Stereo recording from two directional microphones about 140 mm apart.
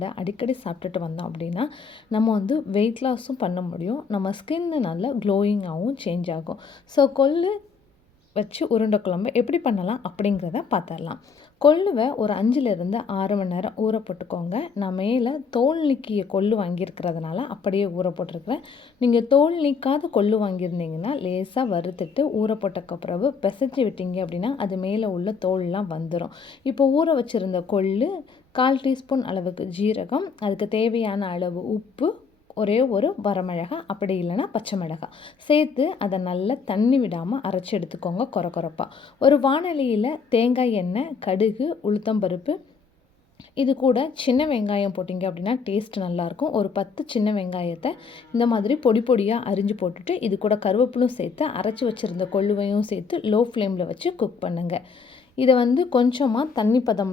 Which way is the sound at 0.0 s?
40° left (ahead or behind).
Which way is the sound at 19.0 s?
35° left (ahead or behind).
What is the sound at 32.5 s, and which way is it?
A woman's voice, 40° left (ahead or behind).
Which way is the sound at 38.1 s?
40° left (ahead or behind).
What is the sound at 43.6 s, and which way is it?
Speech, 35° left (ahead or behind).